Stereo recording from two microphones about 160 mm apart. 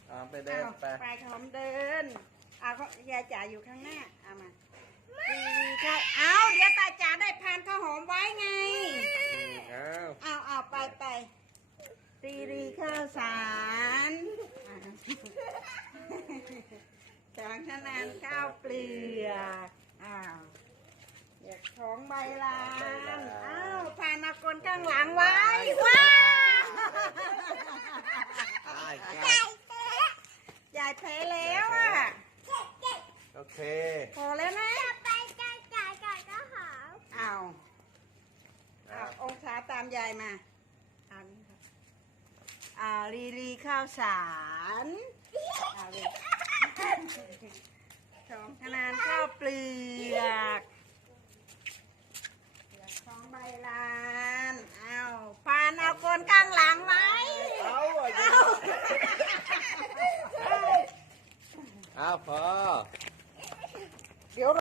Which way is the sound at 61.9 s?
25° left (ahead or behind).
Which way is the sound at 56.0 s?
Centre (ahead or behind).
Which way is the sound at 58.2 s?
35° left (ahead or behind).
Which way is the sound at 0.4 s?
15° left (ahead or behind).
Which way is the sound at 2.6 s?
Centre (ahead or behind).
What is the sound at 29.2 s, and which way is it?
Speech, centre (ahead or behind).